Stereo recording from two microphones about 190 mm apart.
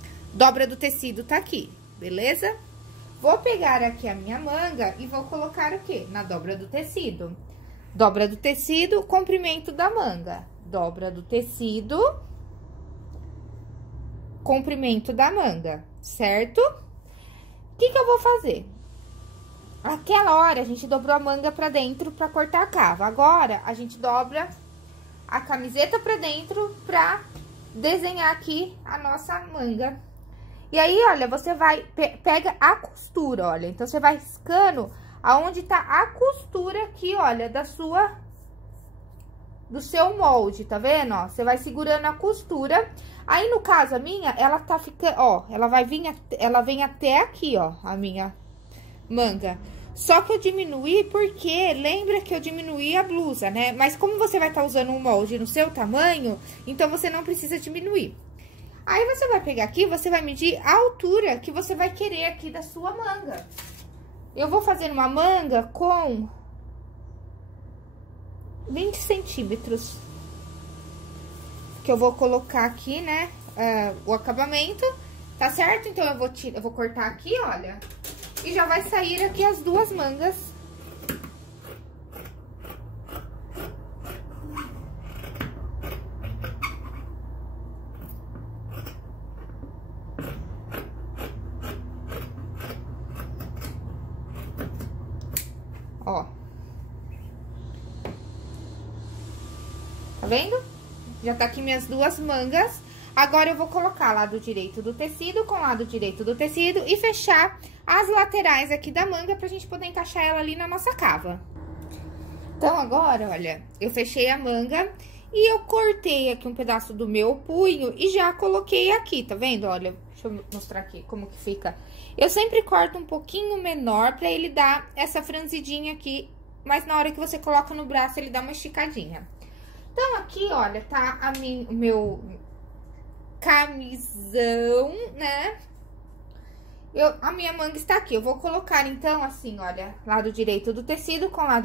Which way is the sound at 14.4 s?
35° right (ahead or behind).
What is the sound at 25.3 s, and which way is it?
A woman's voice, 25° right (ahead or behind).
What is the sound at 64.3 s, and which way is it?
A woman's voice, 30° right (ahead or behind).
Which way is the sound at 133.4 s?
35° right (ahead or behind).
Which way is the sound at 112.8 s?
40° right (ahead or behind).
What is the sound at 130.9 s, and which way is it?
A woman's voice, 35° right (ahead or behind).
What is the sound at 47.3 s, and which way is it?
A woman's voice, 35° right (ahead or behind).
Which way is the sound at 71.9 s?
40° right (ahead or behind).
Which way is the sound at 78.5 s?
50° right (ahead or behind).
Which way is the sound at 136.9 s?
50° right (ahead or behind).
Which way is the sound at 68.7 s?
40° right (ahead or behind).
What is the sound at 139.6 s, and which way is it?
A woman's voice, 25° right (ahead or behind).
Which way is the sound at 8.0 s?
30° right (ahead or behind).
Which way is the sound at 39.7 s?
20° right (ahead or behind).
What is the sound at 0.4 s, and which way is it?
A woman's voice, 40° right (ahead or behind).